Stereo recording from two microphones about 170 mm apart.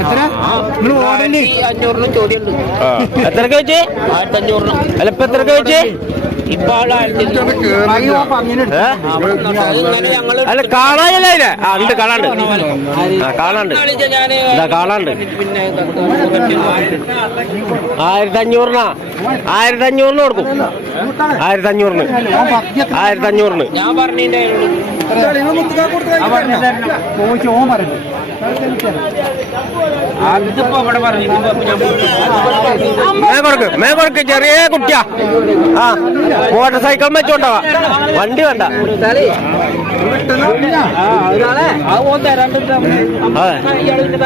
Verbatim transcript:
അഞ്ഞൂറിന് ചോദ്യമുണ്ട്. എത്രക്ക് വെച്ച്? ആയിരത്തി അഞ്ഞൂറിന്. അല്ല ഇപ്പൊ എത്രക്ക് വെച്ച്? ഇപ്പൊ അല്ല കാണാനല്ലേ ആ ഉണ്ട് കാണാണ്ട് കാണാണ്ട് കാണാണ്ട് ആയിരത്തി അഞ്ഞൂറിനാ ആയിരത്തി അഞ്ഞൂറിന് കൊടുക്കും. ആയിരത്തി അഞ്ഞൂറിന് ആയിരത്തി അഞ്ഞൂറിന് ഞാൻ പറഞ്ഞില്ലേ. മേ കൊടുക്ക് ചെറിയ കുട്ടിയാ. ആ മോട്ടോർ സൈക്കിൾ വെച്ചോണ്ടാവാ വണ്ടി വേണ്ട. അതെ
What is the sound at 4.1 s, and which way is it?
Speech, 30° right (ahead or behind).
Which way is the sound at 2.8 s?
10° left (ahead or behind).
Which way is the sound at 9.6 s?
20° right (ahead or behind).